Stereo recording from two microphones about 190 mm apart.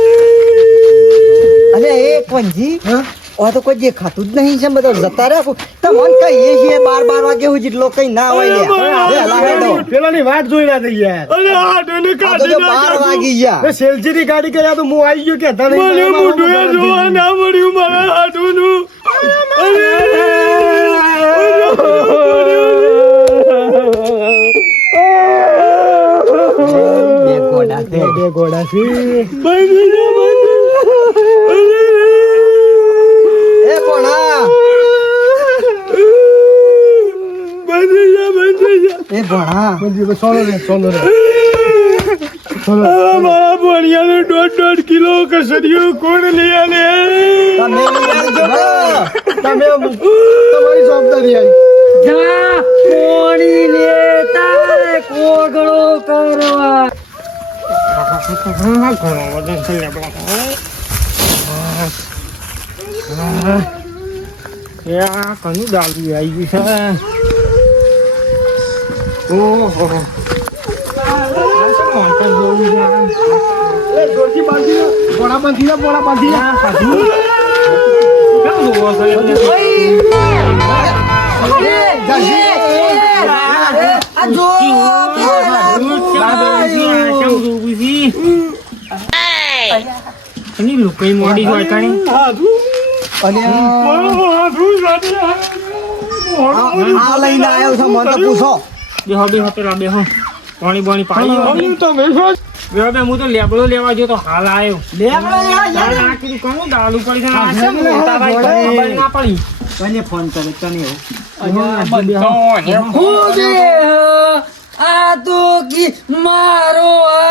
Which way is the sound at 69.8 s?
40° right (ahead or behind).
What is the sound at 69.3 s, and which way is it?
Speech, 50° right (ahead or behind).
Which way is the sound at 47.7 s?
Centre (ahead or behind).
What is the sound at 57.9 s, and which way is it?
Speech, centre (ahead or behind).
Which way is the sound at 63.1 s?
5° right (ahead or behind).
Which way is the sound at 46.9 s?
10° right (ahead or behind).